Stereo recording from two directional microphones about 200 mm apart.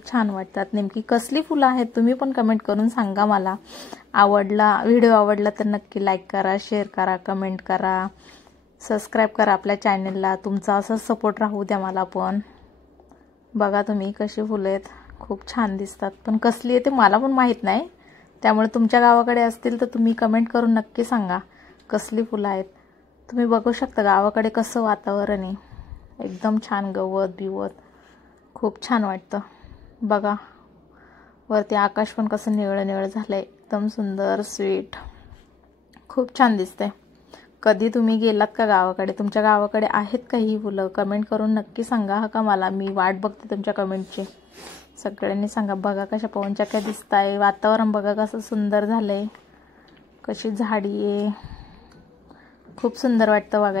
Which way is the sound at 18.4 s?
10° left (ahead or behind).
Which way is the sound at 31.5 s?
15° left (ahead or behind).